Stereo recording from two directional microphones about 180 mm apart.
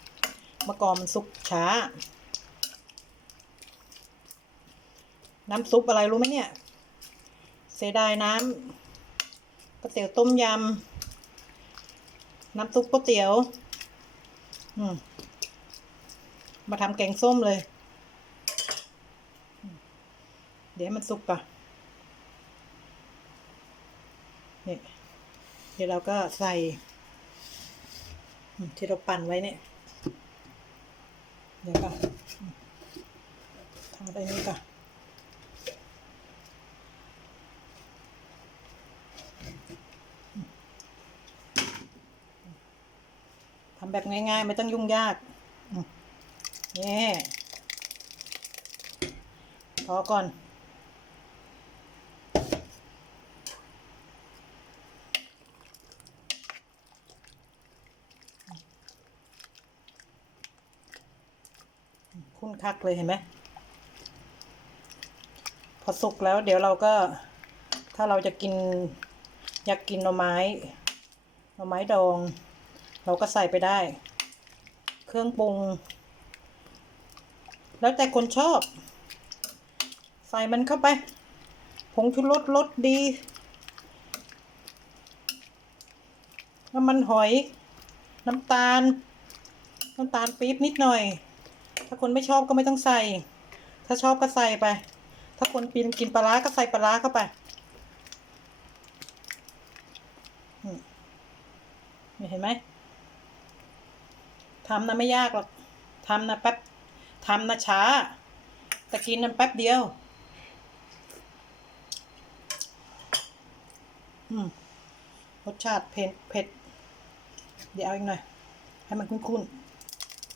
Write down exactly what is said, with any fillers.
มะกอกมันสุกช้าน้ำซุปอะไรรู้ไหมเนี่ยเสียดายน้ำก๋วยเตี๋ยวต้มยำน้ำซุปก๋วยเตี๋ยวอืมมาทำแกงส้มเลยเดี๋ยวมันสุกก่อนนี่เดี๋ยวเราก็ใส่ที่เราปั่นไว้เนี่ยเดี๋ยวก่อนทำไปนี่ก่อนทำแบบง่ายๆไม่ต้องยุ่งยากนี่พอก่อนคุ้นคักเลยเห็นไหมพอสุกแล้วเดี๋ยวเราก็ถ้าเราจะกินอยากกินหน่อไม้หน่อไม้ดองเราก็ใส่ไปได้เครื่องปรุงแล้วแต่คนชอบใส่มันเข้าไปผงชูรสรสดีน้ำมันหอยน้ำตาลน้ำตาลปี๊บนิดหน่อยถ้าคนไม่ชอบก็ไม่ต้องใส่ถ้าชอบก็ใส่ไปถ้าคนกินกินปลาร้าก็ใส่ปลาร้าเข้าไปเห็นไหมทำนะไม่ยากหรอกทำนะแป๊บทำนะช้าแต่กินนั้นแป๊บเดียวอืมรสชาติเผ็ดเผ็ดเดี๋ยวเอาอีกหน่อยให้มันคุ้นๆ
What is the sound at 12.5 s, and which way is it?
Speech, centre (ahead or behind).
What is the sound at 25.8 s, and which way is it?
Speech, centre (ahead or behind).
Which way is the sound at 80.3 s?
Centre (ahead or behind).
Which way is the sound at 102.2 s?
Centre (ahead or behind).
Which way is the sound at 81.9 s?
Centre (ahead or behind).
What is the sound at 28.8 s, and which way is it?
Speech, 5° right (ahead or behind).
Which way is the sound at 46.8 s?
Centre (ahead or behind).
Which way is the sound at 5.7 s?
5° right (ahead or behind).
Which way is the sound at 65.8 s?
5° left (ahead or behind).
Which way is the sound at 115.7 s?
5° right (ahead or behind).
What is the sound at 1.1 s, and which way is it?
Speech, 5° right (ahead or behind).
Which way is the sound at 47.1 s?
20° right (ahead or behind).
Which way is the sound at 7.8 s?
5° right (ahead or behind).